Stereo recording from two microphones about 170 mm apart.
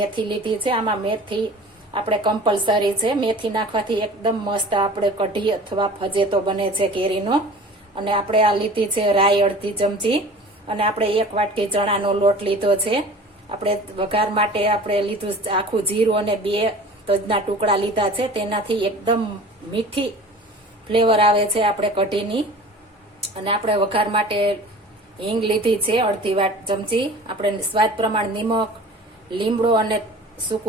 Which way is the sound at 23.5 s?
30° right (ahead or behind).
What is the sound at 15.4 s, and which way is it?
A woman's voice, 30° right (ahead or behind).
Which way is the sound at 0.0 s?
30° right (ahead or behind).